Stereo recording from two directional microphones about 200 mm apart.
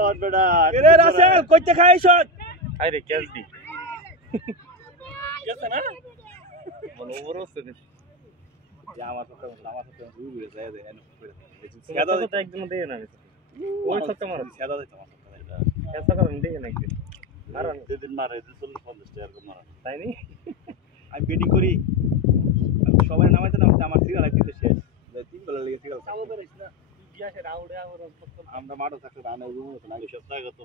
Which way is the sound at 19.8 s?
35° right (ahead or behind).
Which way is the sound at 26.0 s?
50° right (ahead or behind).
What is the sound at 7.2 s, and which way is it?
Speech, 30° right (ahead or behind).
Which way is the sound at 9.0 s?
40° right (ahead or behind).